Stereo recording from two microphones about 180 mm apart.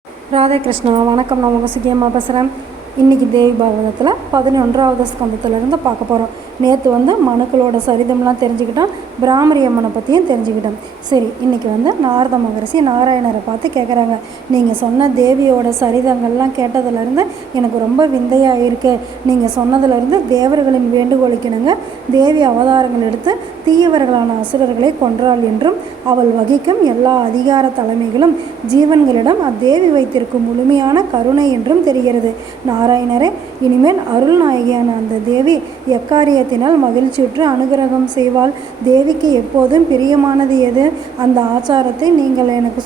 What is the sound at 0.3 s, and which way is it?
A woman's voice, 35° right (ahead or behind).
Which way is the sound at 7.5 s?
25° right (ahead or behind).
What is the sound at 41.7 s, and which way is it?
A woman's voice, 20° right (ahead or behind).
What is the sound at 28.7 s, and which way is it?
A woman's voice, 25° right (ahead or behind).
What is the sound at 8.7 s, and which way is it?
A woman's voice, 20° right (ahead or behind).